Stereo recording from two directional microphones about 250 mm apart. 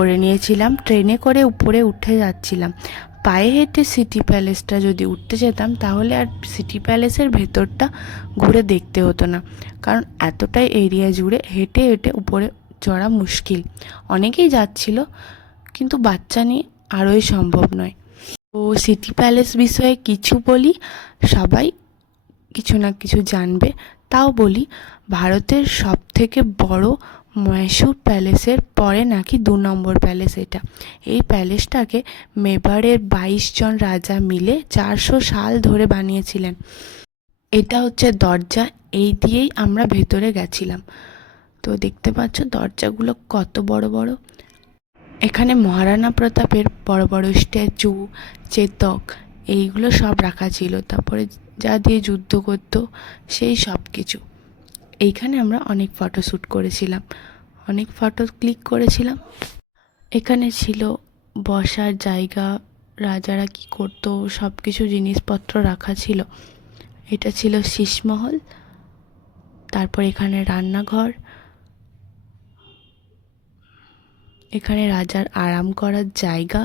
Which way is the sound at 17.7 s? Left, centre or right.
Left.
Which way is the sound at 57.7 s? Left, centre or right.
Left.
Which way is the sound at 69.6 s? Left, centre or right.
Left.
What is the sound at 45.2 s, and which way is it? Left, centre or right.
A woman's voice, left.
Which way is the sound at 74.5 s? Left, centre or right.
Left.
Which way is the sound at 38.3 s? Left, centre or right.
Left.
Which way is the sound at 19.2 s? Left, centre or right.
Left.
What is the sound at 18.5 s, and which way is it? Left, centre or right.
Speech, left.